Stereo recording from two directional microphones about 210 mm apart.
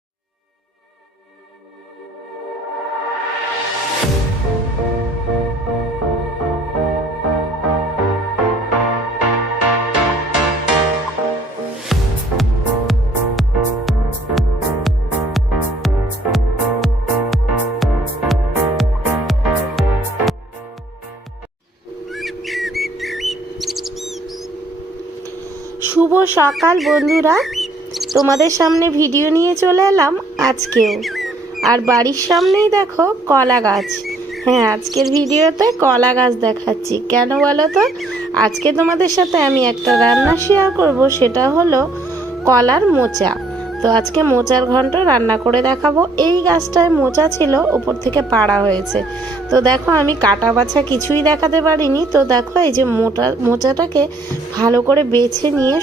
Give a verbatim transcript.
শুভ সকাল বন্ধুরা, তোমাদের সামনে ভিডিও নিয়ে চলে এলাম আজকেও। আর বাড়ির সামনেই দেখো কলা গাছ। হ্যাঁ, আজকের ভিডিওতে কলা গাছ দেখাচ্ছি। কেন বলো তো? আজকে তোমাদের সাথে আমি একটা রান্না শেয়ার করব, সেটা হলো কলার মোচা। তো আজকে মোচার ঘন্ট রান্না করে দেখাবো। এই গাছটায় মোচা ছিল, উপর থেকে পাড়া হয়েছে। তো দেখো, আমি কাটা বাছা কিছুই দেখাতে পারিনি। তো দেখো, এই যে মোটা মোচাটাকে ভালো করে বেছে নিয়ে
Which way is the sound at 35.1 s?
20° right (ahead or behind).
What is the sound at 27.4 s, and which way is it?
Mouse, centre (ahead or behind).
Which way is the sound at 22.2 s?
Centre (ahead or behind).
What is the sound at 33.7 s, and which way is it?
Speech, centre (ahead or behind).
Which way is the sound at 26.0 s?
10° right (ahead or behind).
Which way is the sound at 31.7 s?
15° right (ahead or behind).